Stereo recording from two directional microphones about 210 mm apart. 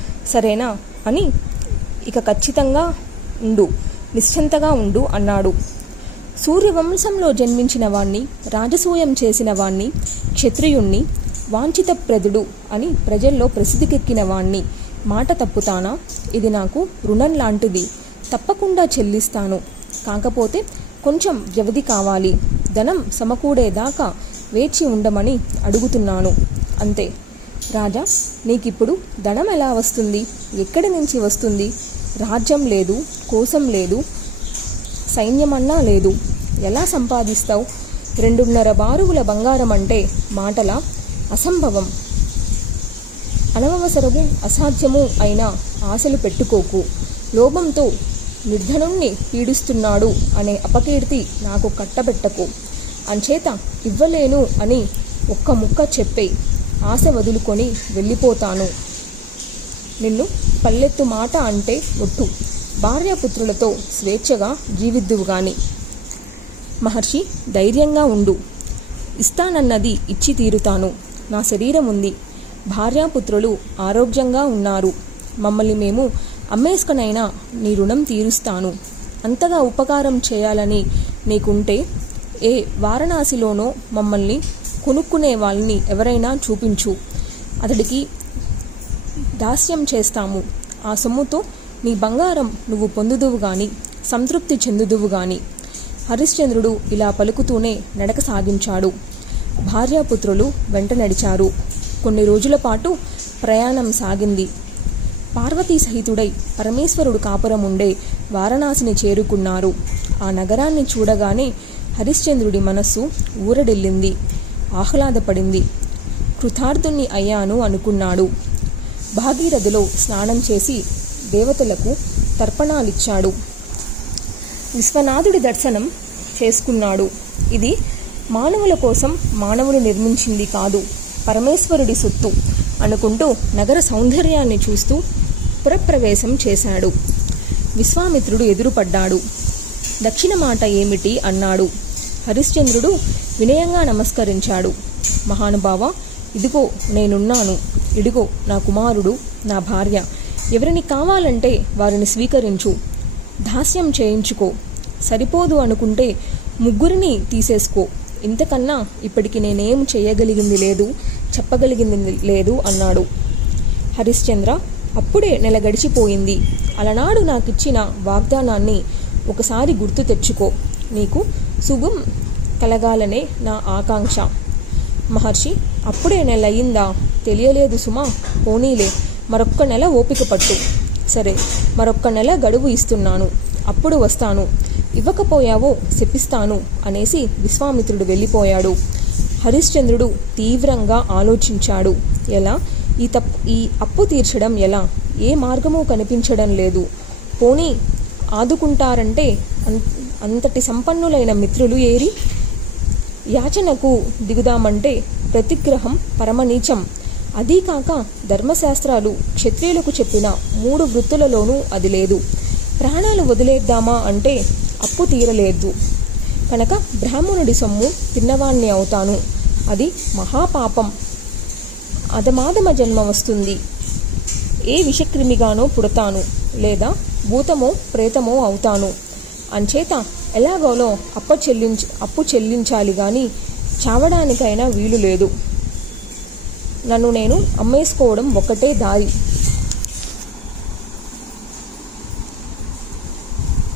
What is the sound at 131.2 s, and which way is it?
Speech, 20° right (ahead or behind).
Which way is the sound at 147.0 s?
30° right (ahead or behind).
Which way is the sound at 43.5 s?
25° right (ahead or behind).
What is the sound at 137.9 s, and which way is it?
A woman's voice, 40° right (ahead or behind).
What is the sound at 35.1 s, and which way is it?
Speech, 15° right (ahead or behind).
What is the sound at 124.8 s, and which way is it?
Speech, 30° right (ahead or behind).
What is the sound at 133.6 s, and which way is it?
A woman's voice, 35° right (ahead or behind).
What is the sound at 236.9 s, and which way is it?
Speech, 25° right (ahead or behind).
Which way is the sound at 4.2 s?
5° right (ahead or behind).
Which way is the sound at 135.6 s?
40° right (ahead or behind).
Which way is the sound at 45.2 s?
20° right (ahead or behind).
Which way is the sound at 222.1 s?
25° right (ahead or behind).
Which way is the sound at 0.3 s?
5° right (ahead or behind).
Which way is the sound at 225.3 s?
30° right (ahead or behind).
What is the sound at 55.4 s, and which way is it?
Speech, 20° right (ahead or behind).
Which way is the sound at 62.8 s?
20° right (ahead or behind).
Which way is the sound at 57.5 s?
20° right (ahead or behind).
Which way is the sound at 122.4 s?
25° right (ahead or behind).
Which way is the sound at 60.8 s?
25° right (ahead or behind).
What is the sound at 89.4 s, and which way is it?
A woman's voice, 25° right (ahead or behind).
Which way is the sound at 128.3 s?
25° right (ahead or behind).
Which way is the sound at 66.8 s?
20° right (ahead or behind).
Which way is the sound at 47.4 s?
20° right (ahead or behind).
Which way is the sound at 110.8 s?
25° right (ahead or behind).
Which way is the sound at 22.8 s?
20° right (ahead or behind).